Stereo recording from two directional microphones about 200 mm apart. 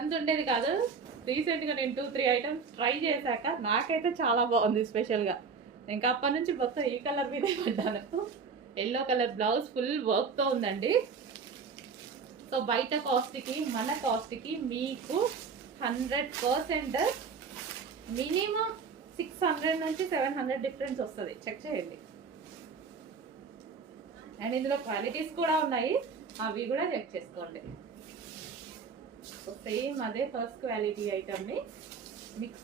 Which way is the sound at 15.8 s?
20° right (ahead or behind).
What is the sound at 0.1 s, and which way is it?
A woman's voice, 25° right (ahead or behind).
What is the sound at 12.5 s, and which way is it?
A woman's voice, 25° right (ahead or behind).